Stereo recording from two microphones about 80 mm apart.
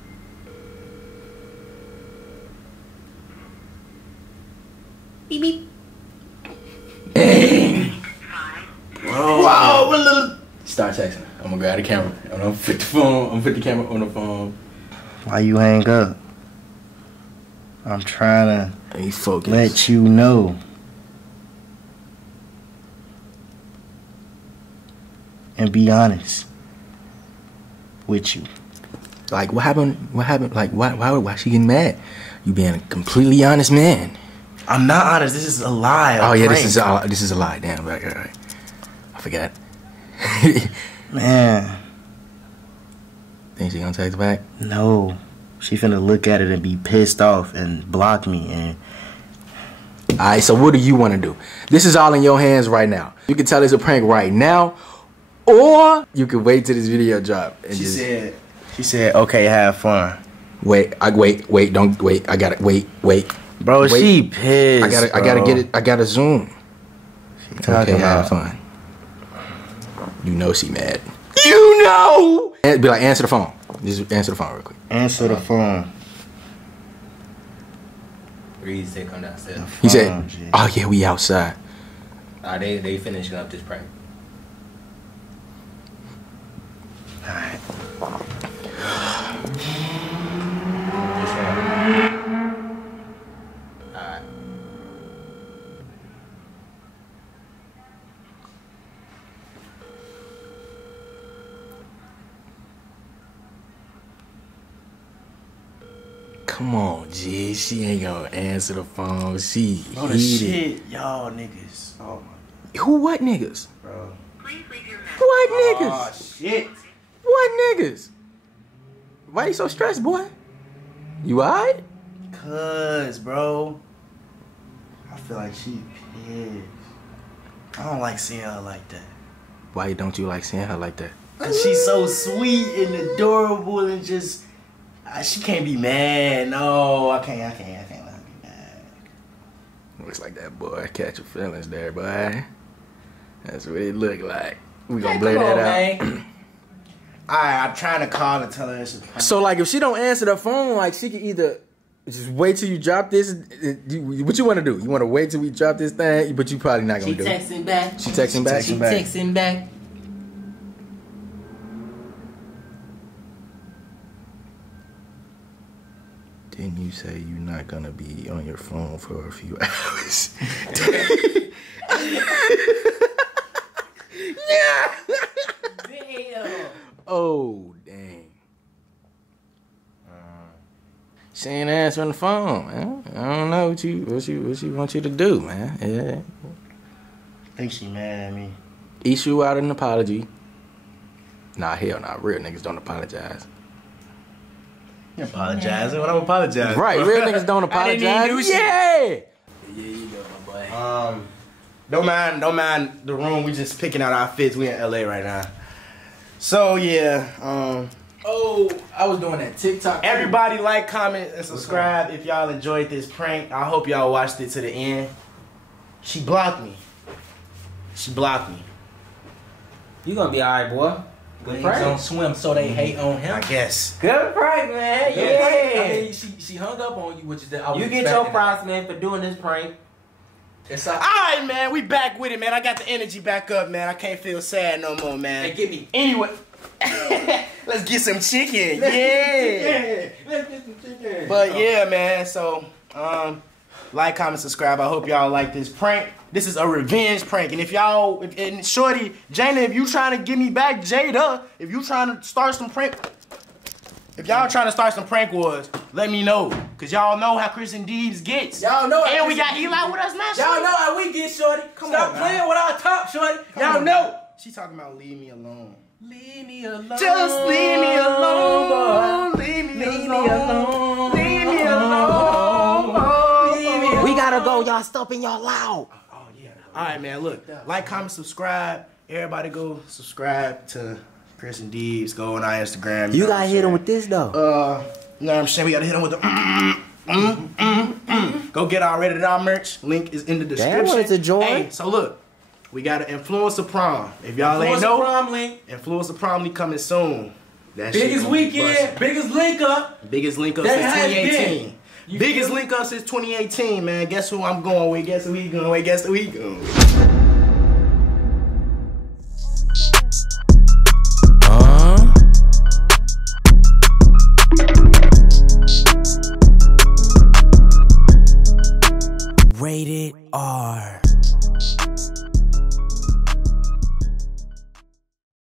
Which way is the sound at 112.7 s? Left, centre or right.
Centre.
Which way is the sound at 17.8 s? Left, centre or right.
Centre.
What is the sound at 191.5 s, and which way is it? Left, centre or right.
Speech, centre.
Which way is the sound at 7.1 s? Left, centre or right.
Centre.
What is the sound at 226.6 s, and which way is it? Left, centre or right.
Speech, centre.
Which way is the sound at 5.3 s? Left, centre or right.
Left.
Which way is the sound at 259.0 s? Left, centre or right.
Centre.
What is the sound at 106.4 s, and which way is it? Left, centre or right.
Speech, centre.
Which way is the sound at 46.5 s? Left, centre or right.
Right.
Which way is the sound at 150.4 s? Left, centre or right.
Right.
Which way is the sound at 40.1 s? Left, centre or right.
Centre.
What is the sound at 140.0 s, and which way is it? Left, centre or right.
A man's voice, centre.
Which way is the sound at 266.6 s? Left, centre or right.
Centre.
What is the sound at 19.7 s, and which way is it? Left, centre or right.
Speech, right.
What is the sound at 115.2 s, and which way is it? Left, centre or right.
Speech, centre.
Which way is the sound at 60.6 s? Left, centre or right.
Centre.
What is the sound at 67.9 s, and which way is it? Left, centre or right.
Speech, centre.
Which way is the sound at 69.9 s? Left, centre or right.
Centre.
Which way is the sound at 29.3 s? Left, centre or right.
Centre.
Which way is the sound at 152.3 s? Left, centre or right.
Centre.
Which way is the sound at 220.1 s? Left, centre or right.
Right.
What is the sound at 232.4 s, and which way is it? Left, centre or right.
Speech, centre.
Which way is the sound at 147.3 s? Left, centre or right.
Centre.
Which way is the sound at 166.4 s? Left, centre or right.
Centre.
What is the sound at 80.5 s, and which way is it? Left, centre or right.
A man's voice, centre.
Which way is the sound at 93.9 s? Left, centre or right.
Centre.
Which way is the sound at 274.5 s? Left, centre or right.
Right.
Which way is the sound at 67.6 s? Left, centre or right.
Right.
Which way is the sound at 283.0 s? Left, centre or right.
Right.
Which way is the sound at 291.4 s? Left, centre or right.
Centre.